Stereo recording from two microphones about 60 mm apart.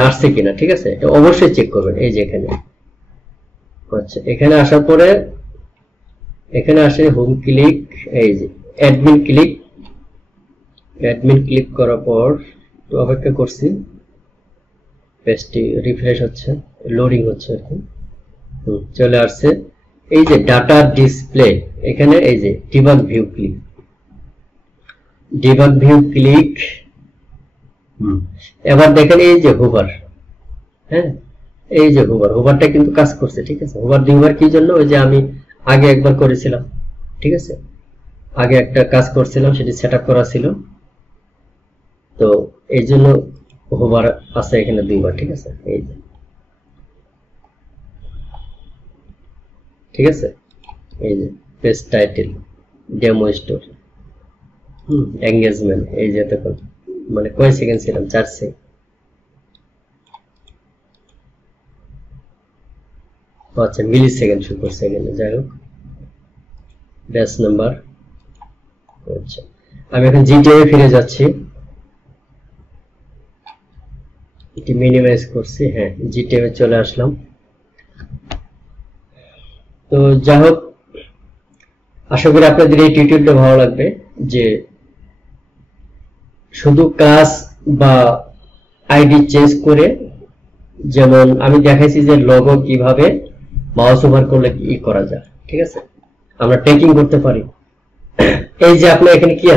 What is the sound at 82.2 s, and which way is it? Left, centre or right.
A man's voice, centre.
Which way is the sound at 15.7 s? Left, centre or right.
Centre.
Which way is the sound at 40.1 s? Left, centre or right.
Centre.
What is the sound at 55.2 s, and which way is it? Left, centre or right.
Speech, centre.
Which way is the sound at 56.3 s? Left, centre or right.
Centre.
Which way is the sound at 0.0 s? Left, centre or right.
Centre.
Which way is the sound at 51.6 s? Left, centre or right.
Centre.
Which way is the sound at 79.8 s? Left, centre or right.
Centre.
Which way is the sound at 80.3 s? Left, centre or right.
Centre.